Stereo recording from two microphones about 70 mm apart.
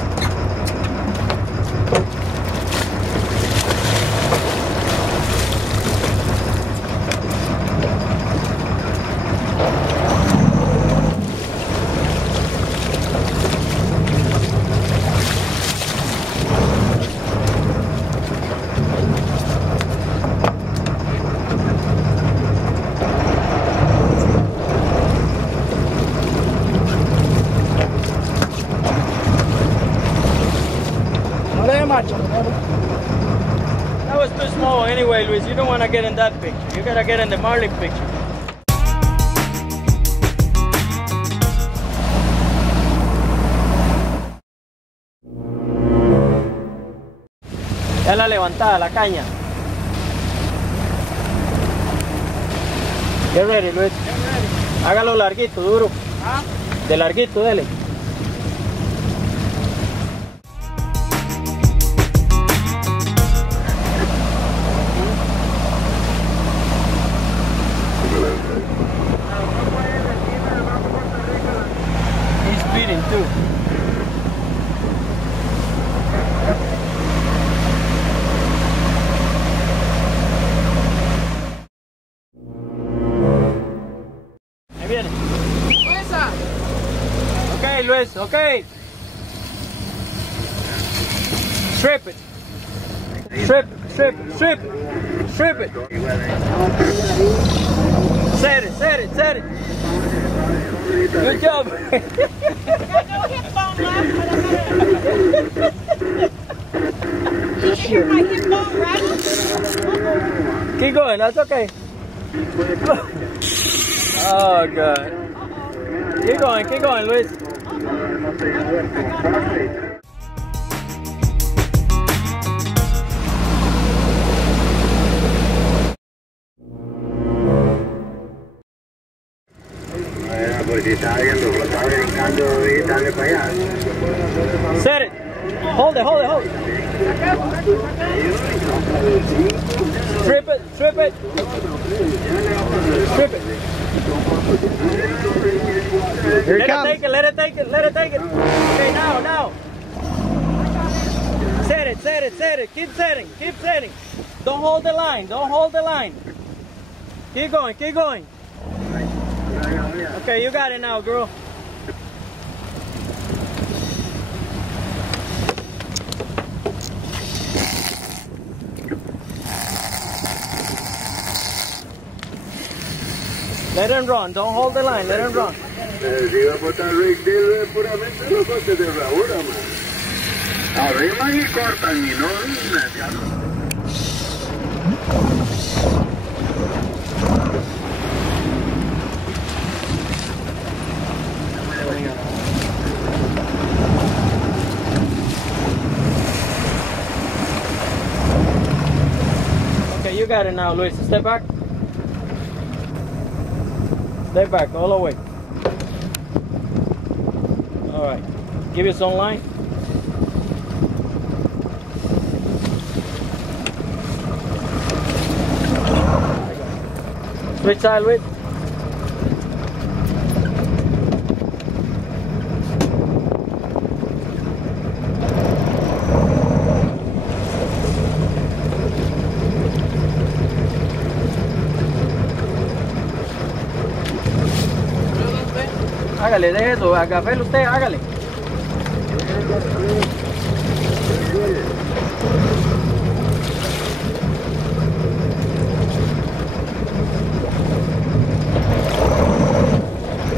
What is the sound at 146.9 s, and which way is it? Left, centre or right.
Speech, right.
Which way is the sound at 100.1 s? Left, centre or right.
Centre.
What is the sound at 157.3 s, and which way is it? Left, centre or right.
Speech, right.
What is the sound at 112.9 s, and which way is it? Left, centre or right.
Speech, right.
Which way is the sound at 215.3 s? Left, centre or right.
Centre.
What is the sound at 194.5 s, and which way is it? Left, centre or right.
Vehicle, centre.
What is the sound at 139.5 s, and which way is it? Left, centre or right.
Speech, centre.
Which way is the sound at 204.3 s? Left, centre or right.
Left.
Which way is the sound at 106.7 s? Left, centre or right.
Right.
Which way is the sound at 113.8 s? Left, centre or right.
Right.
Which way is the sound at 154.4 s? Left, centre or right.
Right.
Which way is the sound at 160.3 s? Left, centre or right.
Right.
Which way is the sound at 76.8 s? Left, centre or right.
Centre.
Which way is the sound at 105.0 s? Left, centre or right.
Right.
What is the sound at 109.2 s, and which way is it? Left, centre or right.
Speech, right.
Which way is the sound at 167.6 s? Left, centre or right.
Right.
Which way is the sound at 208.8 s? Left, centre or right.
Left.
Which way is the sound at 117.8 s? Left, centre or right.
Right.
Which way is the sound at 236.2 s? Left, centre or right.
Centre.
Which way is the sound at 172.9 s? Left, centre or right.
Right.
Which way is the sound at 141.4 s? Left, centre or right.
Centre.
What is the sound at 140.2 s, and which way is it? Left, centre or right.
Speech, right.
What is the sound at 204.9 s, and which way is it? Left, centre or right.
Speech, left.